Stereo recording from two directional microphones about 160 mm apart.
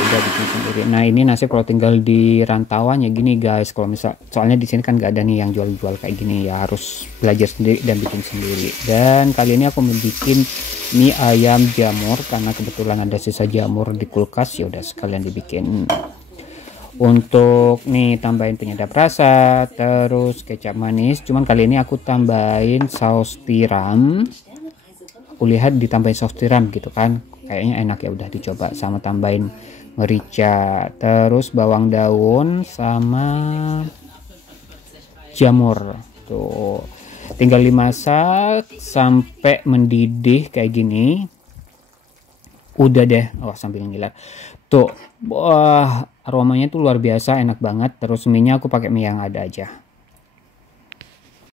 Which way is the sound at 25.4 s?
45° left (ahead or behind).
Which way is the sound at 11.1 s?
40° left (ahead or behind).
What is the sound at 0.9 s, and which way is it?
Speech, 40° left (ahead or behind).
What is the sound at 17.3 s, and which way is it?
Speech, 40° left (ahead or behind).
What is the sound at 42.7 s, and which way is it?
Speech, 50° left (ahead or behind).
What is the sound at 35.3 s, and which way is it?
Speech, 45° left (ahead or behind).